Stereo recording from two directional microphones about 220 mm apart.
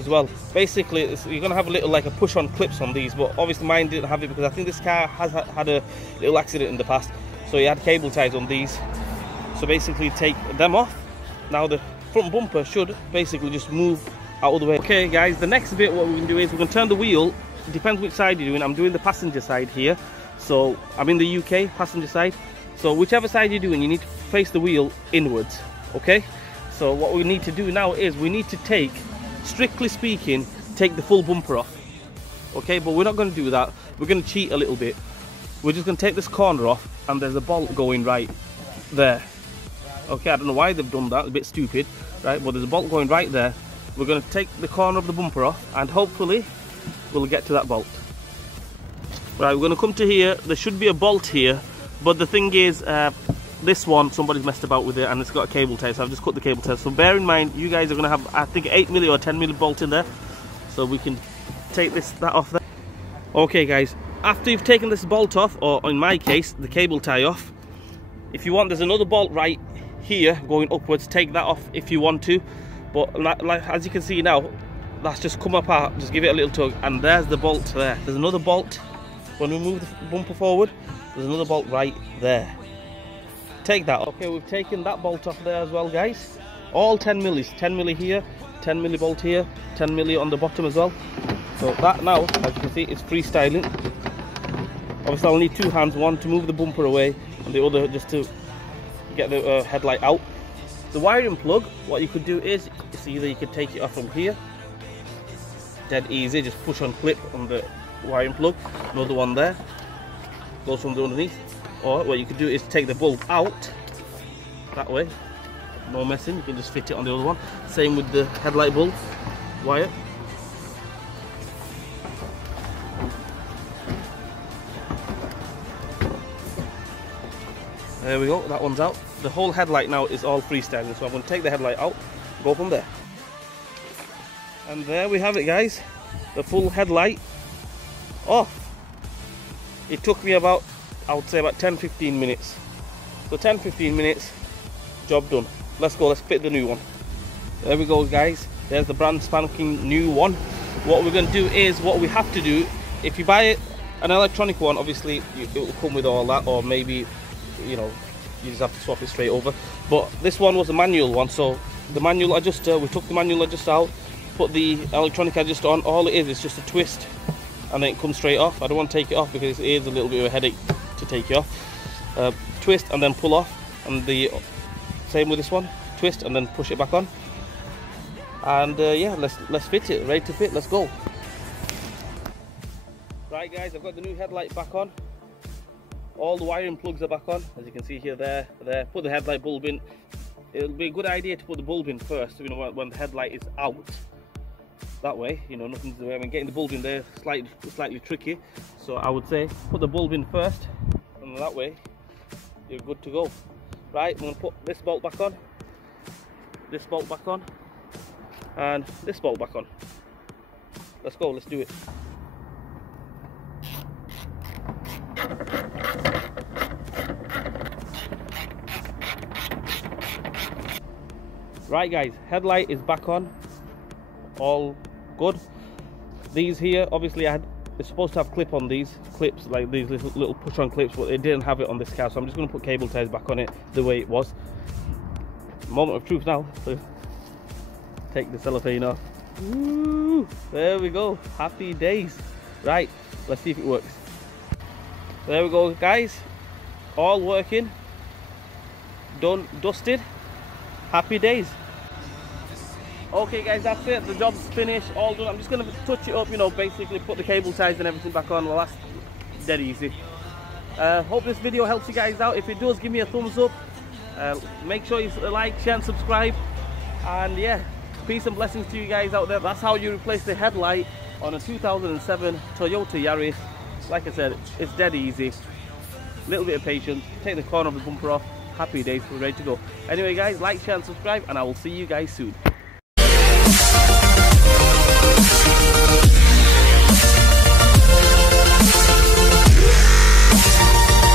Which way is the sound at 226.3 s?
5° left (ahead or behind).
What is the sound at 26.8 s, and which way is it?
Speech, 15° left (ahead or behind).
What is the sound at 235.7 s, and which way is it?
Speech, centre (ahead or behind).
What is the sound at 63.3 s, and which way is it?
Speech, 5° right (ahead or behind).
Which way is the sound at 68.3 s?
10° left (ahead or behind).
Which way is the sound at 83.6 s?
5° right (ahead or behind).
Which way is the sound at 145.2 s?
Centre (ahead or behind).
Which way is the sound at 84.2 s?
10° left (ahead or behind).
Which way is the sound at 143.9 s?
55° left (ahead or behind).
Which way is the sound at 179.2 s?
5° right (ahead or behind).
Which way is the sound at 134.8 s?
Centre (ahead or behind).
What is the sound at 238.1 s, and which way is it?
Speech, 5° right (ahead or behind).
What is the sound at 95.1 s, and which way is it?
Speech, 10° left (ahead or behind).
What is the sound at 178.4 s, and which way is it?
Speech, 5° right (ahead or behind).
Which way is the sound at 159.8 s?
5° left (ahead or behind).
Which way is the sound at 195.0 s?
5° right (ahead or behind).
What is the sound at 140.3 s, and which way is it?
Speech, 50° left (ahead or behind).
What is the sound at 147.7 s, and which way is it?
Speech, 10° right (ahead or behind).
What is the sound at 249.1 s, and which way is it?
Speech, centre (ahead or behind).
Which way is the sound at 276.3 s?
10° right (ahead or behind).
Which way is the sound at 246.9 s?
5° right (ahead or behind).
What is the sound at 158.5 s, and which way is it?
Speech, 5° right (ahead or behind).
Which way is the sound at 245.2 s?
5° right (ahead or behind).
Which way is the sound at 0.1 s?
Centre (ahead or behind).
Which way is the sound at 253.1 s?
10° right (ahead or behind).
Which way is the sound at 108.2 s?
5° right (ahead or behind).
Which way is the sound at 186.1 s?
Centre (ahead or behind).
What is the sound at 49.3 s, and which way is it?
Speech, centre (ahead or behind).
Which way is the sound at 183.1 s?
Centre (ahead or behind).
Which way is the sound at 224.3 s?
Centre (ahead or behind).